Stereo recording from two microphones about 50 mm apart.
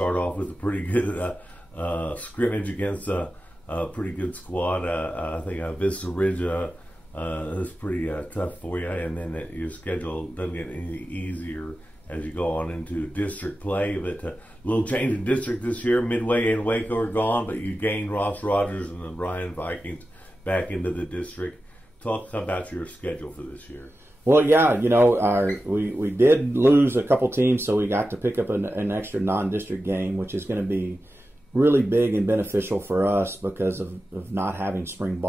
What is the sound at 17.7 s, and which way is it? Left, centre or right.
Speech, left.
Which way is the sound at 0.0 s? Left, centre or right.
Left.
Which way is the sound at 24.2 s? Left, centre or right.
Right.